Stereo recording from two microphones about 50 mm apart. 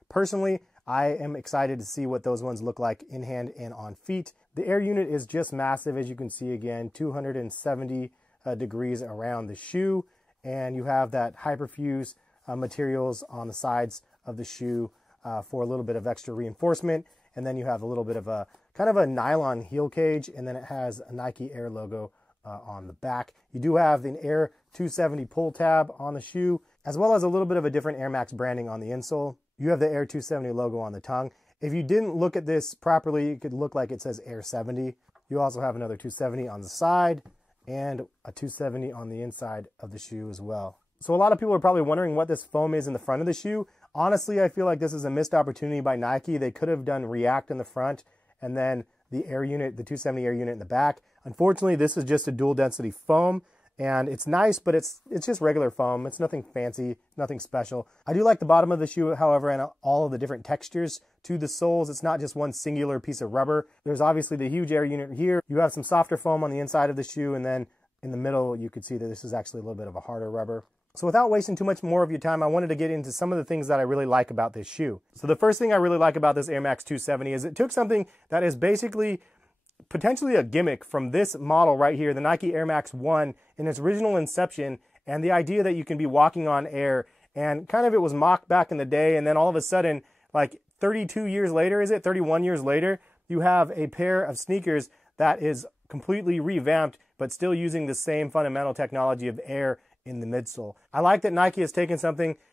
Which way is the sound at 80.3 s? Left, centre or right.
Centre.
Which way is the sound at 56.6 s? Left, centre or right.
Centre.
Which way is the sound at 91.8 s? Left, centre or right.
Centre.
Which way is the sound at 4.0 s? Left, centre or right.
Centre.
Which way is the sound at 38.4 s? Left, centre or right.
Left.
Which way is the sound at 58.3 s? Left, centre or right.
Left.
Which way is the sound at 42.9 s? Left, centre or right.
Centre.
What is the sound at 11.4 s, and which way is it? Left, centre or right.
Speech, left.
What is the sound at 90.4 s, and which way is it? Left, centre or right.
Speech, right.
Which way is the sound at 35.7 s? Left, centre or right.
Left.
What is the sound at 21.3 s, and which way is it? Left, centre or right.
Speech, left.